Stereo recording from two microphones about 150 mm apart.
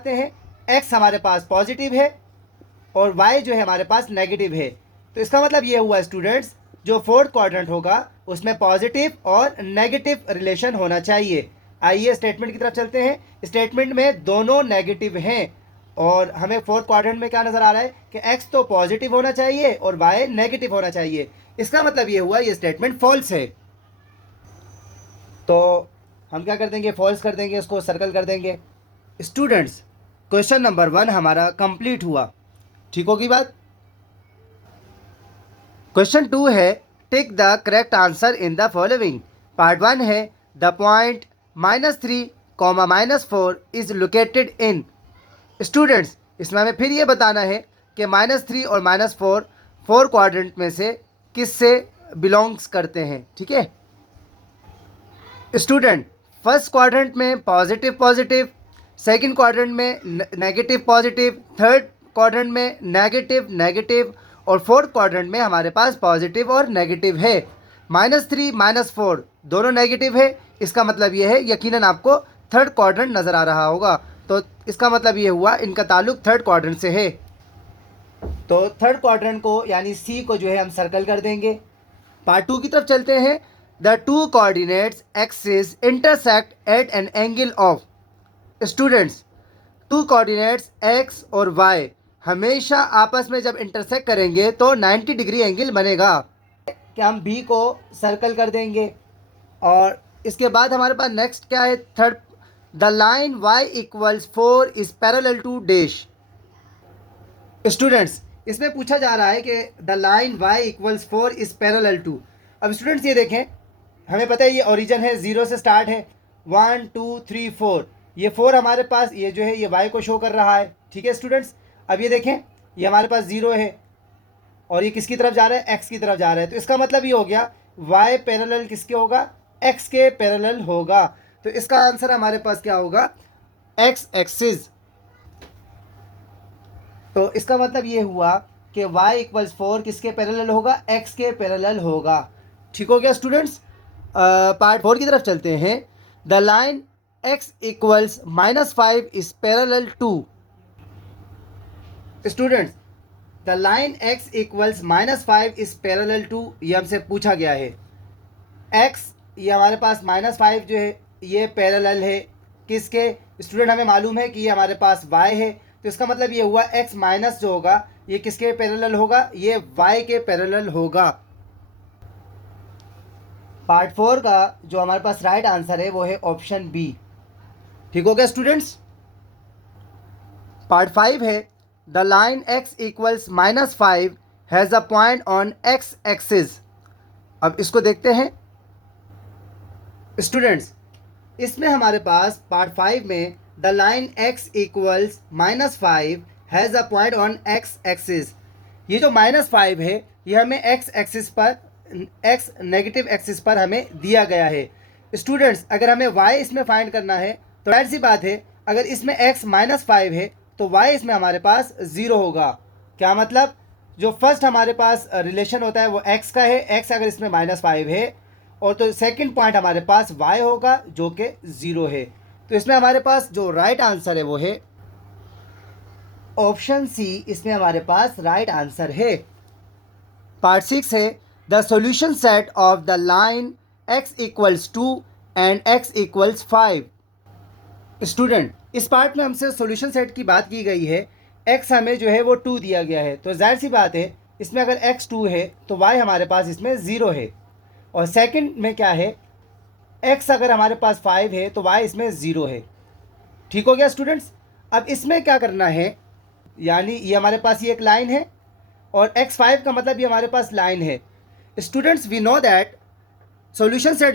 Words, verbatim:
हैं x हमारे पास positive है और y जो है हमारे पास नेगेटिव है। तो इसका मतलब ये हुआ स्टूडेंट्स, जो फोर्थ क्वाड्रेंट होगा उसमें पॉजिटिव और नेगेटिव रिलेशन होना चाहिए। आइए स्टेटमेंट की तरफ चलते हैं। स्टेटमेंट में दोनों नेगेटिव हैं और हमें फोर्थ क्वाड्रेंट में क्या नज़र आ रहा है कि x तो पॉजिटिव होना चाहिए और y नेगेटिव होना चाहिए। इसका मतलब ये हुआ ये स्टेटमेंट फॉल्स है। तो हम क्या कर देंगे, फॉल्स कर देंगे, उसको सर्कल कर देंगे। स्टूडेंट्स क्वेश्चन नंबर वन हमारा कंप्लीट हुआ, ठीक होगी बात। क्वेश्चन टू है tick the correct answer in the following. Part one है the point minus three comma minus four is located in. Students इसमें हमें फिर ये बताना है कि माइनस थ्री और माइनस फोर फोर क्वाड्रेंट में से किससे बिलोंग्स करते हैं, ठीक है। स्टूडेंट फर्स्ट क्वाड्रेंट में पॉजिटिव पॉजिटिव, सेकंड क्वाड्रेंट में नेगेटिव पॉजिटिव, थर्ड क्वाड्रेंट में नेगेटिव नेगेटिव और फोर्थ क्वाड्रेंट में हमारे पास पॉजिटिव और नेगेटिव है। माइनस थ्री माइनस फोर दोनों नेगेटिव है, इसका मतलब ये है यकीनन आपको थर्ड क्वाड्रेंट नज़र आ रहा होगा। तो इसका मतलब ये हुआ इनका ताल्लुक थर्ड क्वाड्रेंट से है। तो थर्ड क्वाड्रेंट को यानी सी को जो है हम सर्कल कर देंगे। पार्ट टू की तरफ चलते हैं। The two coordinates axis intersect at an angle of. Students to coordinates x और वाई हमेशा आपस में जब इंटरसेक्ट करेंगे तो नाइन्टी डिग्री एंगल बनेगा। क्या हम बी को सर्कल कर देंगे और इसके बाद हमारे पास नेक्स्ट क्या है, third the line y equals four is parallel to dash. Students इसमें पूछा जा रहा है कि the line y equals four is parallel to. अब स्टूडेंट्स ये देखें, हमें पता है ये ओरिजिन है, ज़ीरो से स्टार्ट है, वन टू थ्री फोर, ये फोर हमारे पास ये जो है ये y को शो कर रहा है, ठीक है स्टूडेंट्स। अब ये देखें ये हमारे पास ज़ीरो है और ये किसकी तरफ जा रहा है, x की तरफ जा रहा है। तो इसका मतलब ये हो गया y पैरेलल किसके होगा, x के पैरेलल होगा। तो इसका आंसर हमारे पास क्या होगा, x एक्सिस। तो इसका मतलब ये हुआ कि y इक्वल्स फोर किसके पैरेलल होगा, x के पैरेलल होगा, ठीक हो गया स्टूडेंट्स। पार्ट फोर की तरफ चलते हैं। The line x equals minus five is parallel to. Students the line x equals minus five is parallel to, ये हमसे पूछा गया है। x ये हमारे पास माइनस फाइव जो है ये पैरेलल है किसके, स्टूडेंट हमें मालूम है कि ये हमारे पास y है। तो इसका मतलब ये हुआ x माइनस जो होगा ये किसके पैरेलल होगा, ये y के पैरेलल होगा। पार्ट फोर का जो हमारे पास राइट आंसर है वो है ऑप्शन बी, ठीक हो गया स्टूडेंट्स। पार्ट फाइव है the line x equals minus five has a point on x axis. अब इसको देखते हैं स्टूडेंट्स, इसमें हमारे पास पार्ट फाइव में the line x equals minus five has a point on x axis. ये जो माइनस फाइव है ये हमें x एक्सिस पर x नेगेटिव एक्सिस पर हमें दिया गया है। स्टूडेंट्स अगर हमें y इसमें फाइंड करना है तो जाहिर सी बात है अगर इसमें x माइनस फाइव है तो y इसमें हमारे पास ज़ीरो होगा। क्या मतलब, जो फर्स्ट हमारे पास रिलेशन होता है वो x का है, x अगर इसमें माइनस फाइव है और तो सेकंड पॉइंट हमारे पास y होगा जो कि ज़ीरो है। तो इसमें हमारे पास जो राइट आंसर है वो है ऑप्शन सी, इसमें हमारे पास राइट आंसर है। पार्ट सिक्स है the solution set of the line x equals to and x equals five. Student इस पार्ट में हमसे सॉल्यूशन सेट की बात की गई है, x हमें जो है वो टू दिया गया है। तो जाहिर सी बात है इसमें अगर x टू है तो y हमारे पास इसमें ज़ीरो है और सेकंड में क्या है, x अगर हमारे पास फाइव है तो y इसमें ज़ीरो है, ठीक हो गया स्टूडेंट्स। अब इसमें क्या करना है, यानी ये हमारे पास ये एक लाइन है और x फाइव का मतलब ये हमारे पास लाइन है। Students we know that solution set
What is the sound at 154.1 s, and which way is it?
Speech, 70° left (ahead or behind).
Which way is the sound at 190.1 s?
75° left (ahead or behind).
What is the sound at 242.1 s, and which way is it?
A woman's voice, 70° left (ahead or behind).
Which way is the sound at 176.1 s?
50° left (ahead or behind).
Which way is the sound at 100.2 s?
50° left (ahead or behind).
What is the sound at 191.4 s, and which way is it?
Speech, 60° left (ahead or behind).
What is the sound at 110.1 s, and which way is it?
Speech, 75° left (ahead or behind).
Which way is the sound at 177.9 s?
90° left.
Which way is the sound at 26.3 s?
55° left (ahead or behind).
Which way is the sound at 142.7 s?
80° left.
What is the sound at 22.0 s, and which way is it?
Speech, 90° left.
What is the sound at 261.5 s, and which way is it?
Speech, 90° left.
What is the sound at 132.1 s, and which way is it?
Speech, 85° left.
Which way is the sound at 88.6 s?
30° left (ahead or behind).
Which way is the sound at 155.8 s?
85° left.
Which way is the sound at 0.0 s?
80° left.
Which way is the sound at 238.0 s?
50° left (ahead or behind).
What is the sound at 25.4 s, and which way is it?
Speech, 90° left.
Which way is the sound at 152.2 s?
75° left (ahead or behind).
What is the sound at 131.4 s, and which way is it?
Speech, 90° left.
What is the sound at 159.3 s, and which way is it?
Speech, 80° left.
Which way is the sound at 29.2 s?
75° left (ahead or behind).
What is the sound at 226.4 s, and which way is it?
Speech, 65° left (ahead or behind).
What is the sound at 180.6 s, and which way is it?
Speech, 30° left (ahead or behind).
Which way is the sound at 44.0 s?
25° left (ahead or behind).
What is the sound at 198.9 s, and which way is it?
Speech, 90° left.